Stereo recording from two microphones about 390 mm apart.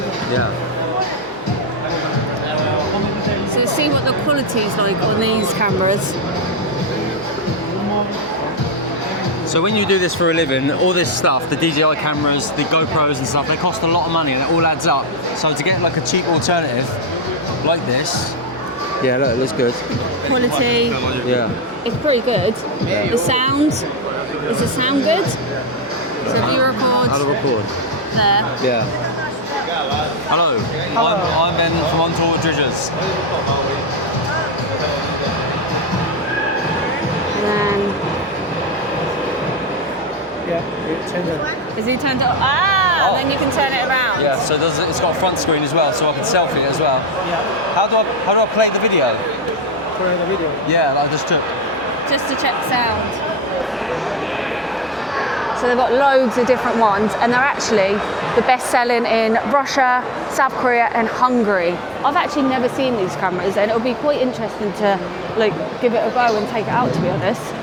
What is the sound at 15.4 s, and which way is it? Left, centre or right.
Speech, left.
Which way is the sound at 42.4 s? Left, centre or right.
Right.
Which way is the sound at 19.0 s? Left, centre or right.
Left.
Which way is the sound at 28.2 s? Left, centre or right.
Right.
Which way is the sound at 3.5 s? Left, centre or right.
Right.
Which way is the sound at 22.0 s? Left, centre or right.
Centre.